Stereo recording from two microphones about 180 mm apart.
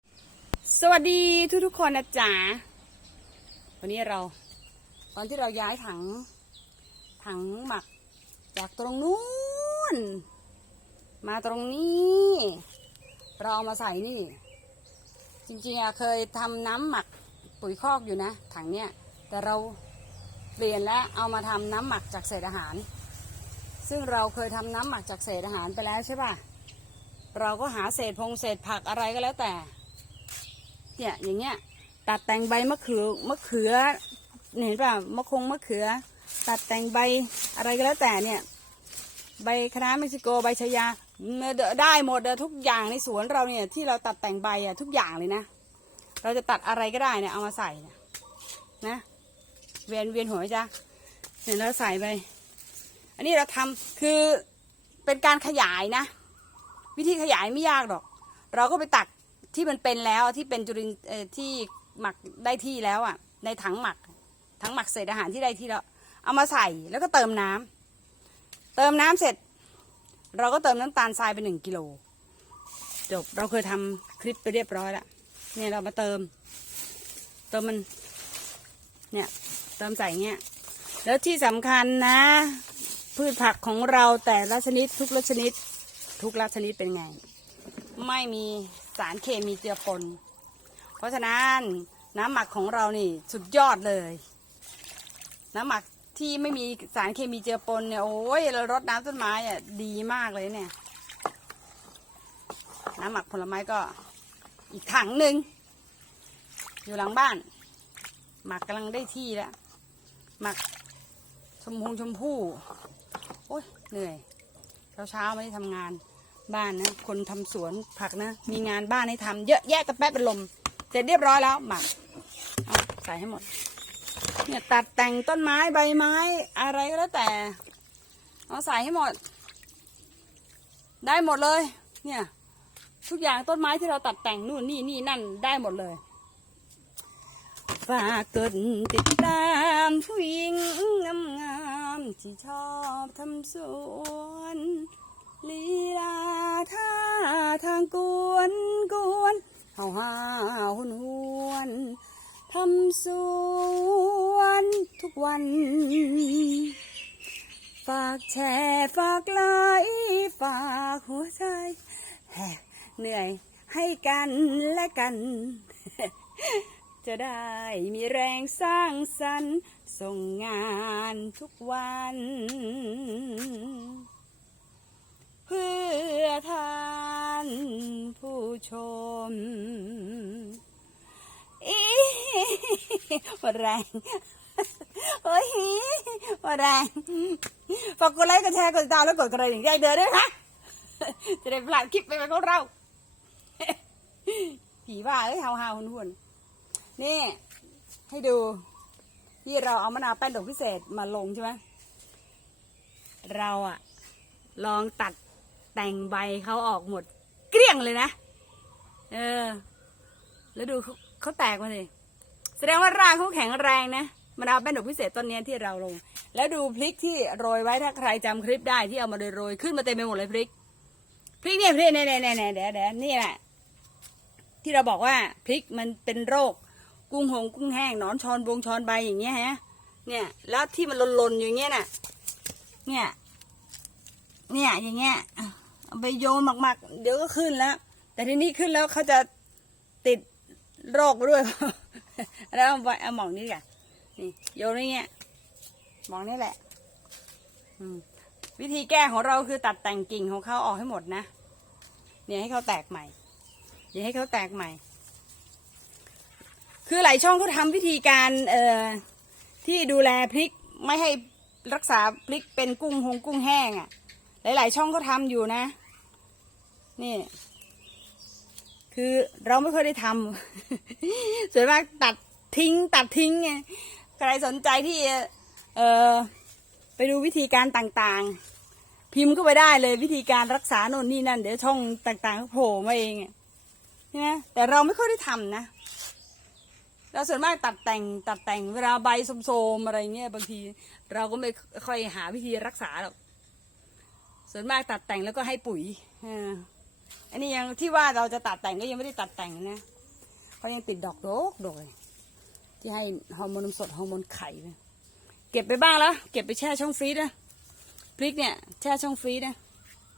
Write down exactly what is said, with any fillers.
สวัสดีทุกทุกคนนะจ๊ะวันนี้เราตอนที่เราย้ายถังถังหมักจากตรงนู้นมาตรงนี้เราเอามาใส่นี่จริงๆอะเคยทำน้ำหมักปุ๋ยคอกอยู่นะถังเนี้ยแต่เราเปลี่ยนแล้วเอามาทำน้ำหมักจากเศษอาหารซึ่งเราเคยทำน้ำหมักจากเศษอาหารไปแล้วใช่ป่ะเราก็หาเศษพงเศษผักอะไรก็แล้วแต่เนี่ยอย่างเงี้ยตัดแต่งใบมะเขือมะเขือเห็นป่ะมะคงมะเขือตัดแต่งใบอะไรก็แล้วแต่เนี่ยใบคะน้าเม็กซิโกใบชายาได้หมดเลยทุกอย่างในสวนเราเนี่ยที่เราตัดแต่งใบอะทุกอย่างเลยนะเราจะตัดอะไรก็ได้เนี่ยเอามาใส่นะนะเวียนเวียนหัวจ้ะเนี่ยเราใส่ไปอันนี้เราทำคือเป็นการขยายนะวิธีขยายไม่ยากหรอกเราก็ไปตักที่มันเป็นแล้วที่เป็นจุลินเอ่อที่หมักได้ที่แล้วอ่ะในถังหมักถังหมักเศษอาหารที่ได้ที่แล้วเอามาใส่แล้วก็เติมน้ำเติมน้ำเสร็จเราก็เติมน้ำตาลทรายไปหนึ่งกิโลจบเราเคยทำคลิปไปเรียบร้อยแล้วเนี่ยเรามาเติมเติมมันเนี่ยเติมใส่เงี้ยแล้วที่สำคัญนะพืชผักของเราแต่ละชนิดทุกละชนิดทุกละชนิดเป็นไงไม่มีสารเคมีเจือปนเพราะฉะนั้นน้ำหมักของเรานี่สุดยอดเลยน้ำหมักที่ไม่มีสารเคมีเจือปนเนี่ยโอ้ยเรารดน้ำต้นไม้อ่ะดีมากเลยเนี่ยน้ำหมักผลไม้ก็อีกถังหนึ่งอยู่หลังบ้านหมักกำลังได้ที่แล้วหมักชมพูชมพู่โอ้ยเหนื่อยเช้าเช้าไม่ได้ทำงานบ้านนะคนทำสวนผักนะมีงานบ้านให้ทำเยอะแยะกระแป๊บเป็นลมเสร็จเรียบร้อยแล้วหมักเอาใส่ให้หมดเนี่ยตัดแต่งต้นไม้ใบไม้อะไรก็แล้วแต่เอาใส่ให้หมดได้หมดเลยเนี่ยทุกอย่างต้นไม้ที่เราตัดแต่งนู่นนี่นี่นั่นได้หมดเลยฝากกดติดตามผู้หญิงงามๆที่ชอบทำสวนลีลาท่าทางกวนกวนเฮาฮาหุนหวนทำสวนทุกวันฝากแชร์ฝากไลค์ฝากหัวใจเหนื่อยให้กันและกันจะได้มีแรงสร้างสรรค์ส่งงานทุกวัน เพื่อท่านผู้ชมอีหมดแรงโอ้ยหมดแรงฝากกดไลค์กดแชร์กดติดตามแล้วกดกระดิ่งแจ้งเตือนด้วยค่ะจะได้พลาดคลิปไปไปของเราผีบ้าเอ้ยฮาวฮาวหุ่นหุ่นนี่ให้ดูที่เราเอามะนาวแป้นดอกพิเศษมาลงใช่ไหมเราอะลองตัดแต่งใบเขาออกหมดเกลี้ยงเลยนะเออแล้วดูเขาแตกมาเลยแสดงว่ารากเขาแข็งแรงนะมะนาวแป้นดอกพิเศษต้นนี้ที่เราลงแล้วดูพริกที่โรยไว้ถ้าใครจำคลิปได้ที่เอามาโรยๆขึ้นมาเต็มไปหมดเลยพริกพริกเนี่ยพริกเนี่ยเนี่ยเนี่ยเดี๋ยวเดี๋ยวนี่แหละที่เราบอกว่าพริกมันเป็นโรคกุ้งหงกุ้งแห้งหนอนชอนบงชอนใบอย่างเงี้ยฮะเนี่ยแล้วที่มันหล่นๆอย่างเงี้ยน่ะเนี่ยเนี่ยอย่างเงี้ยเอาไปโยนหมักๆเดี๋ยวก็ขึ้นแล้วแต่ทีนี้ขึ้นแล้วเขาจะติดโรคด้วยแล้วเอาไปเอาหมองนี้กันนี่โยนอย่างเงี้ยหมองนี่แหละวิธีแก้ของเราคือตัดแต่งกิ่งของเขาออกให้หมดนะเนี่ยให้เขาแตกใหม่อย่าให้เขาแตกใหม่คือหลายช่องเขาทำวิธีการเอ่อที่ดูแลพริกไม่ให้รักษาพริกเป็นกุ้งหงกุ้งแห้งอ่ะหลายๆช่องเขาทำอยู่นะนี่คือเราไม่ค่อยได้ทำส่วนมากตัดทิ้งตัดทิ้งไงใครสนใจที่เอ่อไปดูวิธีการต่างๆพิมพ์เข้าไปได้เลยวิธีการรักษาโน่นนี่นั่นเดี๋ยวช่องต่างๆเขาโผล่มาเองใช่ไหมแต่เราไม่ค่อยได้ทำนะเราส่วนมากตัดแต่งตัดแต่งเวลาใบโสมๆอะไรเงี้ยบางทีเราก็ไม่ค่อยหาวิธีรักษาหรอกส่วนมากตัดแต่งแล้วก็ให้ปุ๋ยอันนี้ยังที่ว่าเราจะตัดแต่งก็ยังไม่ได้ตัดแต่งนะเขายังติดดอกโดกโดยที่ให้ฮอร์โมนนมสดฮอร์โมนไข่เลยเก็บไปบ้างแล้วเก็บไปแช่ช่องฟรีซนะพริกเนี่ยแช่ช่องฟรีซนะ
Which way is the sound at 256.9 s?
5° left (ahead or behind).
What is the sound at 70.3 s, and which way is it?
A woman's voice, centre (ahead or behind).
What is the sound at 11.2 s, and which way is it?
Speech, 10° left (ahead or behind).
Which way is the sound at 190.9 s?
10° left (ahead or behind).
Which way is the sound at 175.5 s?
5° left (ahead or behind).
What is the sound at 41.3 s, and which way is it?
A man's voice, centre (ahead or behind).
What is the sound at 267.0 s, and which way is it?
Speech, 5° left (ahead or behind).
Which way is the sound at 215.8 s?
10° right (ahead or behind).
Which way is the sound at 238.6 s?
10° left (ahead or behind).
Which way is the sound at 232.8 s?
5° left (ahead or behind).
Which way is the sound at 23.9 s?
15° left (ahead or behind).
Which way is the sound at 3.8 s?
10° right (ahead or behind).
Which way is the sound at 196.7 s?
15° left (ahead or behind).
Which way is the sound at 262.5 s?
10° left (ahead or behind).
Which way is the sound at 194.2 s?
10° left (ahead or behind).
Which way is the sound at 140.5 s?
25° right (ahead or behind).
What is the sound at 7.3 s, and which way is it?
Speech, 15° left (ahead or behind).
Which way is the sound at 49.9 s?
Centre (ahead or behind).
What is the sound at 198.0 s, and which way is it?
Speech, 20° left (ahead or behind).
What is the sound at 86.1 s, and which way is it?
Speech, 5° right (ahead or behind).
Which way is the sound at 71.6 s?
Centre (ahead or behind).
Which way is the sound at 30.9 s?
5° right (ahead or behind).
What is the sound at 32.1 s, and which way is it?
Speech, 10° left (ahead or behind).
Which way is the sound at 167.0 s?
10° left (ahead or behind).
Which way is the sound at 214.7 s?
10° left (ahead or behind).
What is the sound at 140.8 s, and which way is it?
Humming, centre (ahead or behind).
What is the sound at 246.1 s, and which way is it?
Speech, 15° right (ahead or behind).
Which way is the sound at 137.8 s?
10° right (ahead or behind).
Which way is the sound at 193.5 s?
5° left (ahead or behind).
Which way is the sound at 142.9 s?
15° left (ahead or behind).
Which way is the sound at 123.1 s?
5° left (ahead or behind).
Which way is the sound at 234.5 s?
10° left (ahead or behind).